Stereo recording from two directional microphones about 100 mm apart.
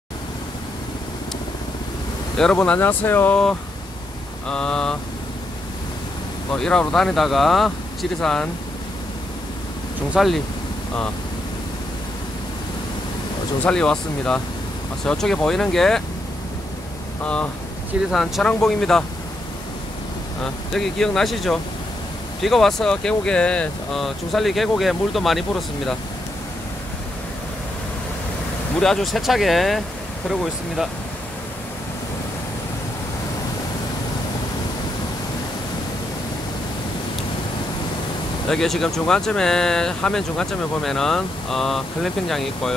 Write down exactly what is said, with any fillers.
여러분 안녕하세요. 어, 뭐 일하러 다니다가 지리산 중산리 어, 중산리 왔습니다. 저쪽에 보이는 게 어, 지리산 천왕봉입니다. 어, 여기 기억나시죠? 비가 와서 계곡에 어, 중산리 계곡에 물도 많이 불었습니다. 물이 아주 세차게 흐르고 있습니다. 여기 지금 중간쯤에 화면 중간쯤에 보면은 어, 클램핑장이 있고요.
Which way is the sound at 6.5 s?
10° left (ahead or behind).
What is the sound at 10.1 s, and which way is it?
Speech, centre (ahead or behind).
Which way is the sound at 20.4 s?
5° left (ahead or behind).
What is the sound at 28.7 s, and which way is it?
Speech, 5° left (ahead or behind).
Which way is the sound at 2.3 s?
10° left (ahead or behind).